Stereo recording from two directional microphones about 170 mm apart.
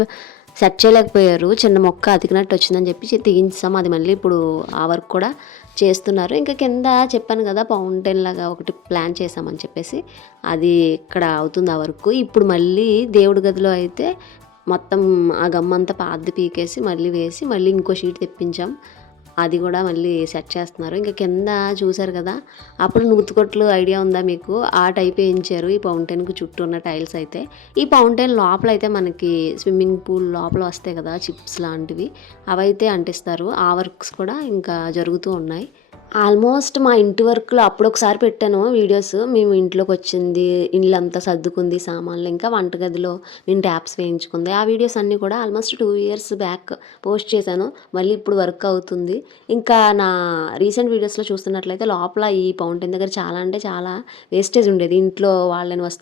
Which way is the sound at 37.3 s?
40° left (ahead or behind).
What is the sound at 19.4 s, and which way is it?
Speech, 50° left (ahead or behind).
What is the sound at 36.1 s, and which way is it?
Speech, 40° left (ahead or behind).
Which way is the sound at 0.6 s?
60° left (ahead or behind).